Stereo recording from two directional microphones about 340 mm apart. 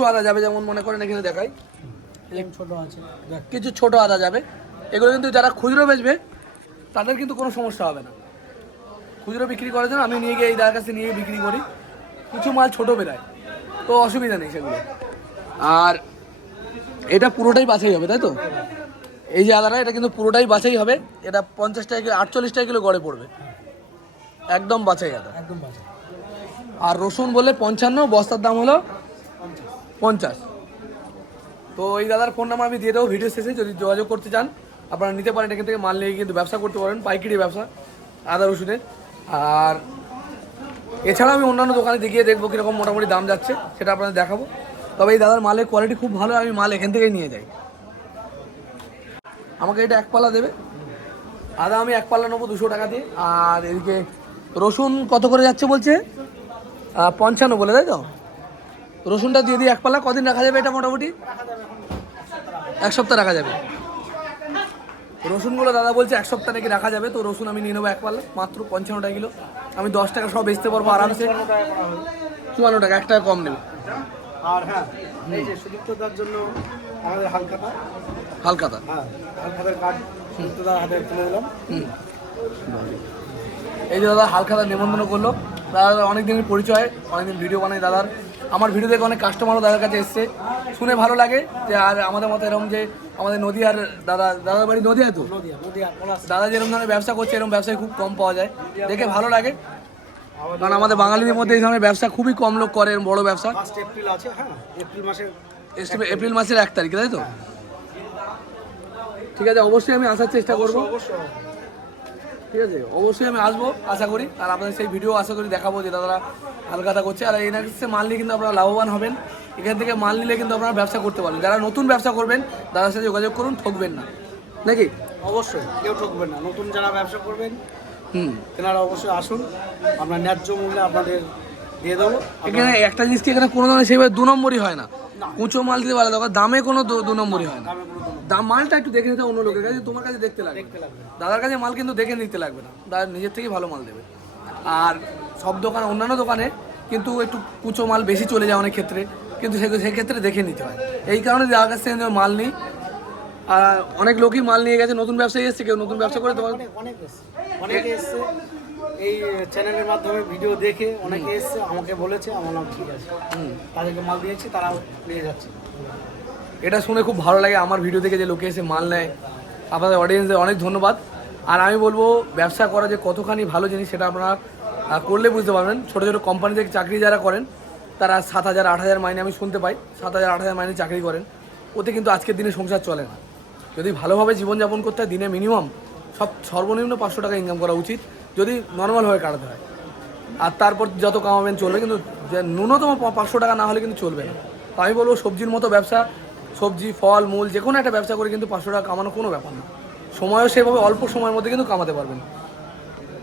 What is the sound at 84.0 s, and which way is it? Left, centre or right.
Speech, centre.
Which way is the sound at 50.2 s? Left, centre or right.
Centre.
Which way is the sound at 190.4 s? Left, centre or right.
Centre.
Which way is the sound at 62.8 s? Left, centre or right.
Centre.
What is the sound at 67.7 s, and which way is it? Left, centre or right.
Speech, centre.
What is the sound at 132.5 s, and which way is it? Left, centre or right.
Speech, centre.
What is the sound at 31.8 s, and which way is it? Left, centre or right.
A man's voice, centre.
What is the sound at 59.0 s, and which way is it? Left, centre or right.
A man's voice, centre.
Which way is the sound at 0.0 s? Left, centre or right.
Centre.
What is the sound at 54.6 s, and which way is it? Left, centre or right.
A man's voice, centre.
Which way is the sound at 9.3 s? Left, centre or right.
Centre.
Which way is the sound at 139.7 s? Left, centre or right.
Right.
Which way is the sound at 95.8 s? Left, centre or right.
Left.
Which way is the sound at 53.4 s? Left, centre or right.
Centre.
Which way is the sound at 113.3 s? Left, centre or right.
Centre.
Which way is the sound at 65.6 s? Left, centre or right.
Centre.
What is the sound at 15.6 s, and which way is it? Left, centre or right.
A man's voice, centre.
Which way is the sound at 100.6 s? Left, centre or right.
Centre.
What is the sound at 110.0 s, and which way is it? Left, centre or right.
Speech, centre.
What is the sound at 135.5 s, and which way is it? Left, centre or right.
A man's voice, centre.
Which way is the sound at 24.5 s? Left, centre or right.
Centre.